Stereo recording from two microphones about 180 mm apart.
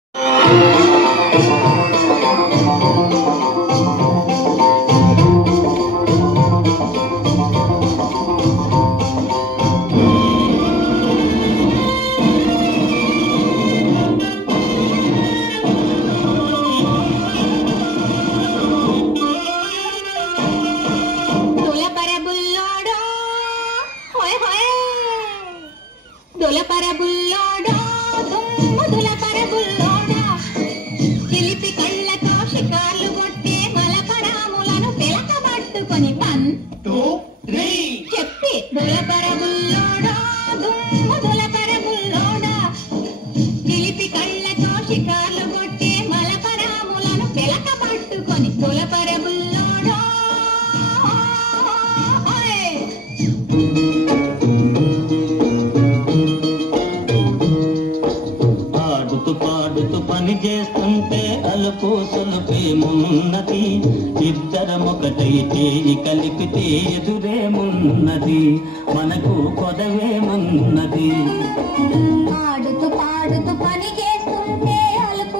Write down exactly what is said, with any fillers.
కలిపితే ఎదురేమున్నది మనకు కొదవేమున్నది. పాడుతూ పాడుతూ పని చేస్తుంటే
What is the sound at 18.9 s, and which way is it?
Music, 50° left (ahead or behind).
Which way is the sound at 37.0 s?
55° left (ahead or behind).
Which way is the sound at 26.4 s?
55° left (ahead or behind).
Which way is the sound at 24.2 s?
50° left (ahead or behind).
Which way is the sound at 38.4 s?
55° left (ahead or behind).